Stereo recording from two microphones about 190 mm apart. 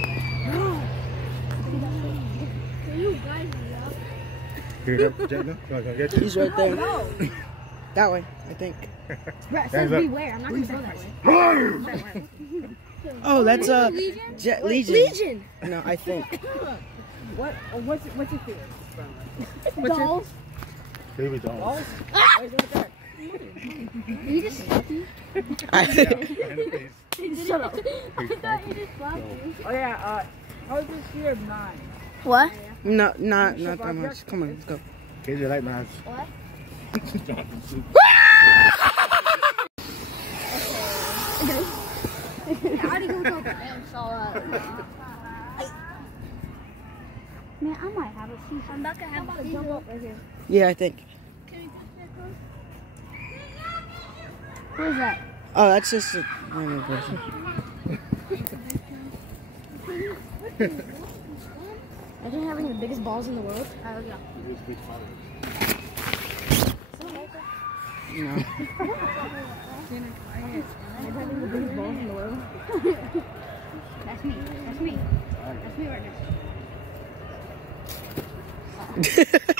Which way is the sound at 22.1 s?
50° right (ahead or behind).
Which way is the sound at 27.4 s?
25° right (ahead or behind).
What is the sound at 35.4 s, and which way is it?
Speech, 25° left (ahead or behind).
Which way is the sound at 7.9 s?
50° right (ahead or behind).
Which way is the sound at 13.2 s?
40° right (ahead or behind).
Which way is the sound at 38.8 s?
30° right (ahead or behind).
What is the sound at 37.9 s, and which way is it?
Screaming, 30° right (ahead or behind).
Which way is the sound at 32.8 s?
55° right (ahead or behind).